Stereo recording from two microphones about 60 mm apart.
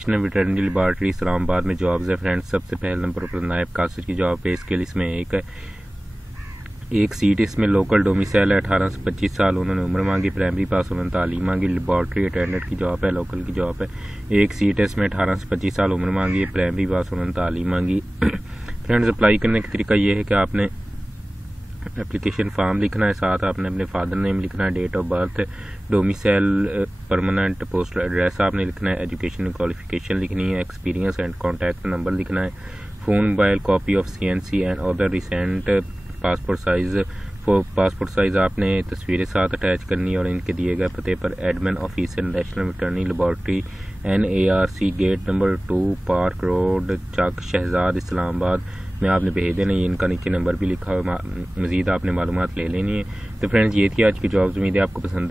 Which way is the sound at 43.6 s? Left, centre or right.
Centre.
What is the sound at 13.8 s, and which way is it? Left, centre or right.
Speech, centre.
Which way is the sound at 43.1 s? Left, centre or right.
Centre.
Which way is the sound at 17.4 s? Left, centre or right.
Centre.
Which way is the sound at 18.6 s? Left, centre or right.
Centre.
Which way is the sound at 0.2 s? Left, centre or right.
Centre.